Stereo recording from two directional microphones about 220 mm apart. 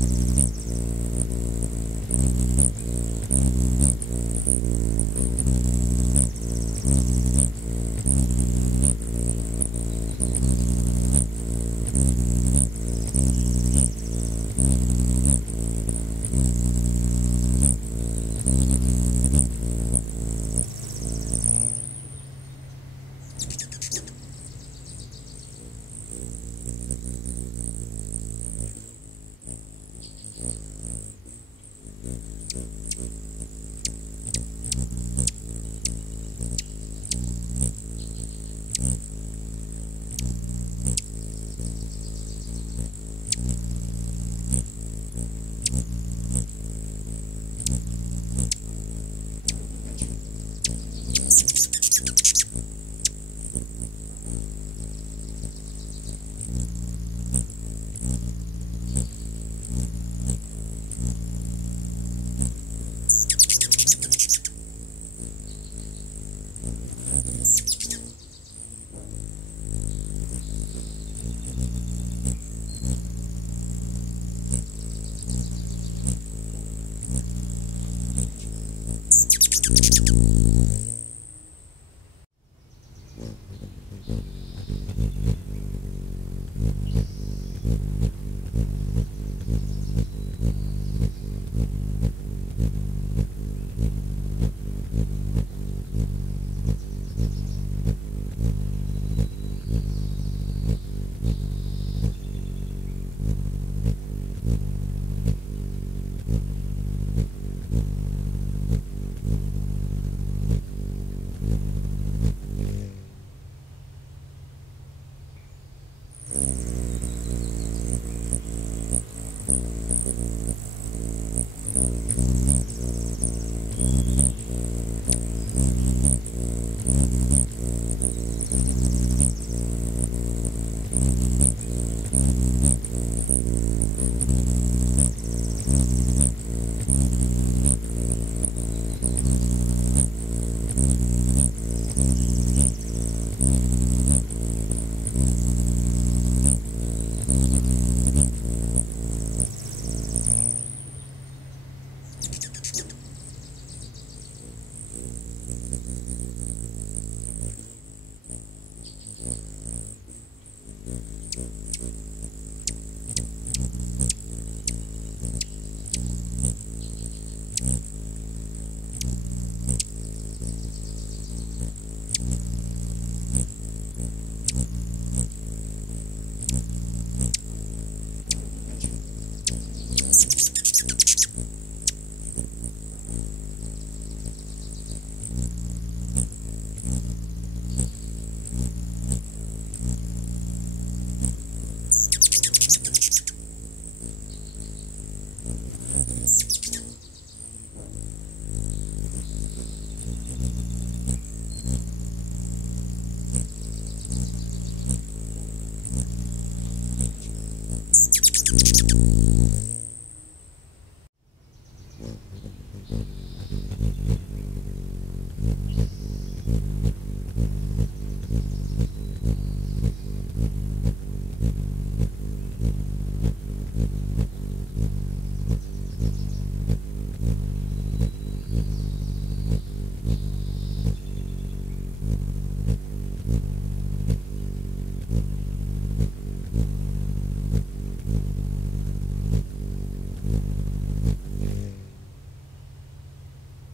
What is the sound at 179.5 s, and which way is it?
Rodents, centre (ahead or behind).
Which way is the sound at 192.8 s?
30° right (ahead or behind).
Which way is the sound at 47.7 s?
Centre (ahead or behind).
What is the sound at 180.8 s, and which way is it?
Music, centre (ahead or behind).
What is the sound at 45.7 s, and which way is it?
Vehicle, centre (ahead or behind).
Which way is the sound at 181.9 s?
Centre (ahead or behind).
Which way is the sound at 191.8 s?
10° left (ahead or behind).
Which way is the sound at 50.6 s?
Centre (ahead or behind).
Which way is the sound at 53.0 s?
Centre (ahead or behind).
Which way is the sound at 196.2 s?
50° right (ahead or behind).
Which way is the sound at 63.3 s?
10° left (ahead or behind).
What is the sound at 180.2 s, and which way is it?
Music, 25° right (ahead or behind).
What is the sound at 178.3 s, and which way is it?
Vehicle, 5° left (ahead or behind).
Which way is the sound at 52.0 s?
Centre (ahead or behind).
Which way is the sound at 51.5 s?
25° right (ahead or behind).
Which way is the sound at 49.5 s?
5° left (ahead or behind).